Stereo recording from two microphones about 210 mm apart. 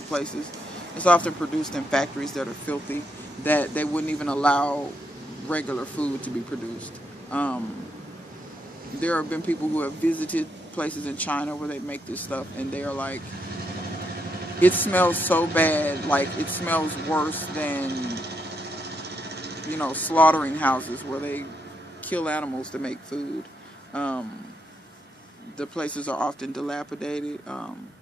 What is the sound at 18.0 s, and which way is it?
Vehicle, 50° right (ahead or behind).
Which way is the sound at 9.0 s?
5° left (ahead or behind).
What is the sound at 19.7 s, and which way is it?
A man's voice, 10° left (ahead or behind).